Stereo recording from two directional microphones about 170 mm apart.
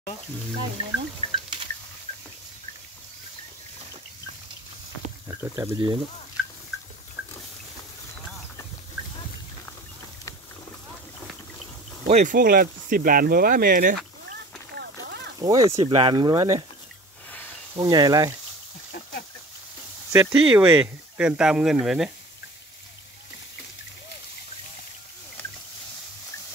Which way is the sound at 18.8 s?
65° left (ahead or behind).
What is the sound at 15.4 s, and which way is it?
Speech, 20° right (ahead or behind).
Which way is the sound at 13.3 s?
60° right (ahead or behind).